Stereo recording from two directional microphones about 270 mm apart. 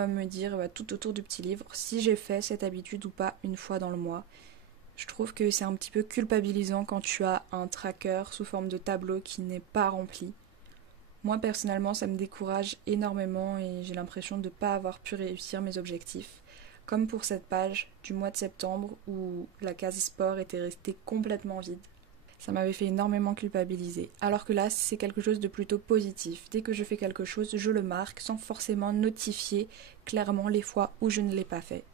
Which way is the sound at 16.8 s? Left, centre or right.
Right.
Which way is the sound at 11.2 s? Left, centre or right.
Right.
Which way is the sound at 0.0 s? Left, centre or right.
Right.